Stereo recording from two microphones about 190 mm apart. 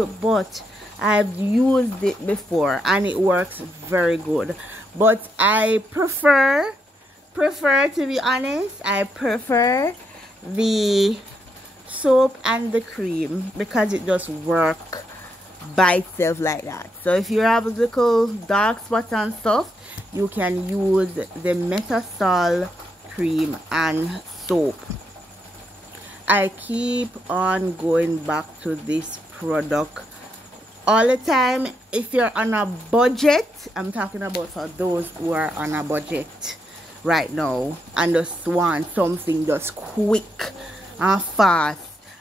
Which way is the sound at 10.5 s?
Centre (ahead or behind).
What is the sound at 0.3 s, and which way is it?
Speech, centre (ahead or behind).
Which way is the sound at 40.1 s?
5° left (ahead or behind).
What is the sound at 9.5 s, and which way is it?
Speech, 15° left (ahead or behind).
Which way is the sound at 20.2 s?
10° right (ahead or behind).